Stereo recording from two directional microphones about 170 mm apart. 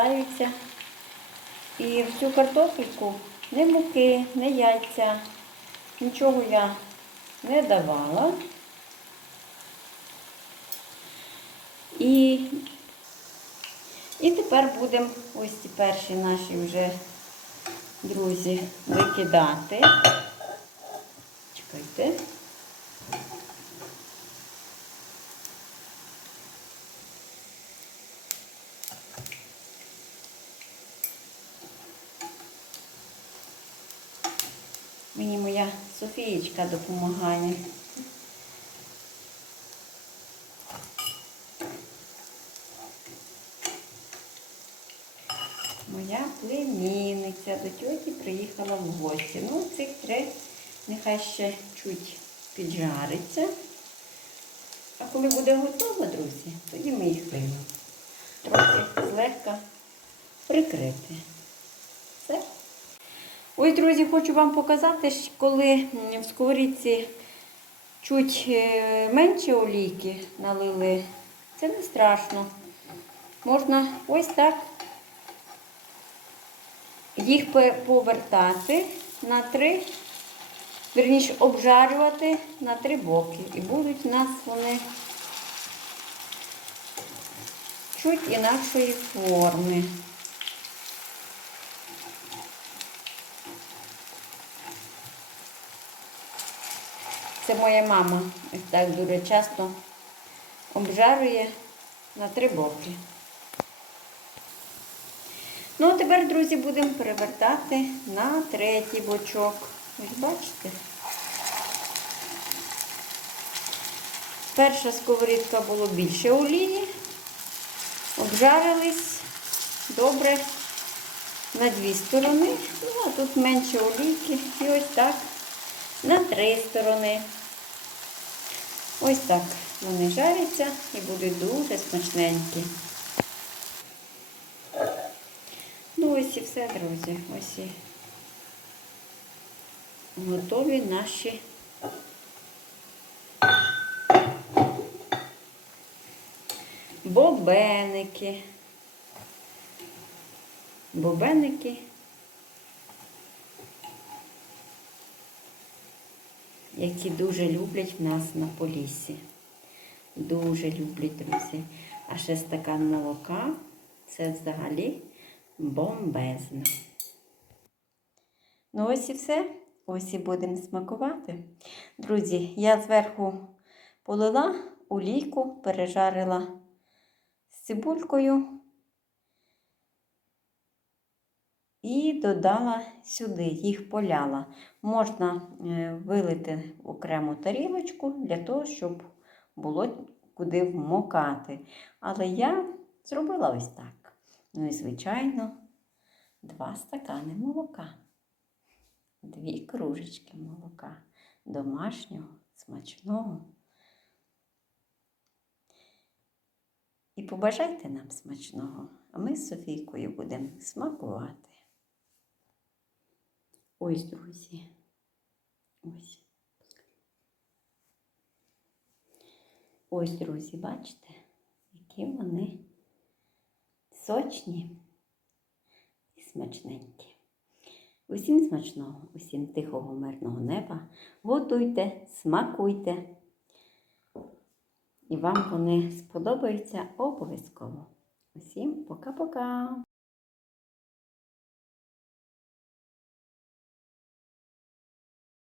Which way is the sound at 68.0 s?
55° right (ahead or behind).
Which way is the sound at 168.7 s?
5° left (ahead or behind).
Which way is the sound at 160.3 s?
50° right (ahead or behind).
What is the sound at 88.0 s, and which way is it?
Frying, 40° right (ahead or behind).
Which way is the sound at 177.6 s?
5° left (ahead or behind).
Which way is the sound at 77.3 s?
55° right (ahead or behind).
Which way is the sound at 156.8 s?
50° right (ahead or behind).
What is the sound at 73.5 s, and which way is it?
A woman's voice, 55° right (ahead or behind).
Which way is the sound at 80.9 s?
55° right (ahead or behind).